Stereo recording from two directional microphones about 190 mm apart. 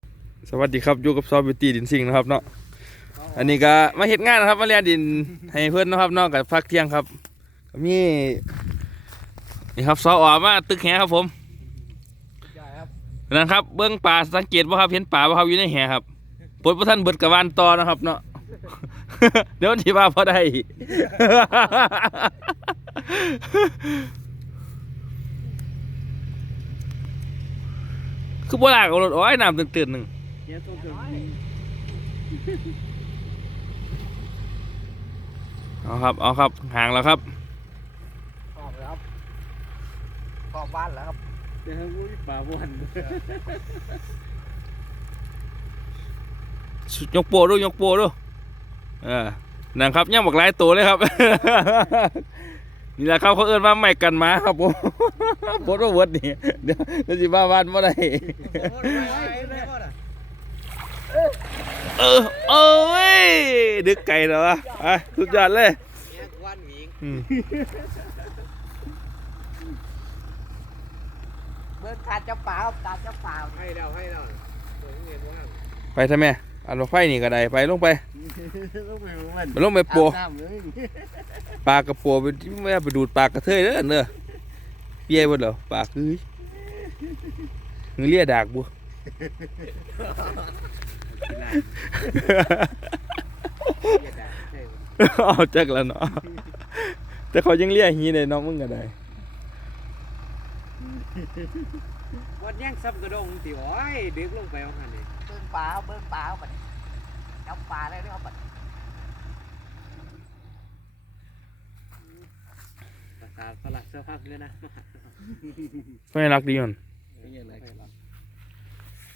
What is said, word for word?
สวัสดีครับอยู่กับซอฟต์บิวตี้ดินซิงนะครับเนาะอันนี้ก็มาเฮ็ดงานนะครับมาเรียนดินให้เพื่อนนะครับเนาะกับพักเที่ยงครับมีนี่ครับซอออกมาตึกแหครับผมนั่นครับเบื้องป่าสังเกตว่าครับเห็นป่าว่าเขาอยู่ในแหครับปลดพระท่านเบิดกับวานตอนะครับเนาะเดี๋ยวที่ว่าพอได้คือโบราณเอารถอ้อยน้ำตื่นๆหนึ่งเอาครับเอาครับห่างแล้วครับขอบแล้วครับขอบบ้านแล้วครับเดี๋ยวงูป่าบ้านยกโป้ด้วยยกโป้ด้วยเออนั่นครับย่างบอกหลายตัวเลยครับนี่แหละครับเขาเอิ้นว่าไม่กันมาครับผมโพสต์ว่าเวิร์ดนี่เดี๋ยวเดี๋ยวสิบ้าบ้านว่าได้เออเอ้ยดึกไก่เหรอวะไอ้สุดยอดเลยเบิร์ดขาดจะเปล่าขาดจะเปล่าให้เราให้เราไปทำไมอันรถไฟนี่ก็ได้ไปลงไปไปลงไปโปปลากระโปไปไม่ไปดูดปลากระเทยเด้อเนอะเปี้ยบ่เหรอปลาคือเลี้ยดากบัวเอาจักแล้วเนาะแต่เขายังเลี้ยหีเลยน้องมึงก็ได้วันยังซับกระดงตีโอ้ยเด็กลงไปเอาหันนี่เบิ้งปลาเบิ้งปลาบัดจับปลาเลยเด้อบัดปลาปลาเสื้อผ้าเลยนะไม่รักดีมัน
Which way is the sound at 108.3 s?
20° right (ahead or behind).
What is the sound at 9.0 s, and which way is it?
Walk, 20° left (ahead or behind).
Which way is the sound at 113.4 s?
50° left (ahead or behind).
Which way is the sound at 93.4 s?
20° left (ahead or behind).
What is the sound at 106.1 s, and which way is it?
Speech, centre (ahead or behind).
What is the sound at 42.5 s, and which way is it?
Speech, 55° left (ahead or behind).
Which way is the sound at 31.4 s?
35° right (ahead or behind).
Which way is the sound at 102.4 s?
45° left (ahead or behind).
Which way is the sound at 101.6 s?
20° right (ahead or behind).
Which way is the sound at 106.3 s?
20° right (ahead or behind).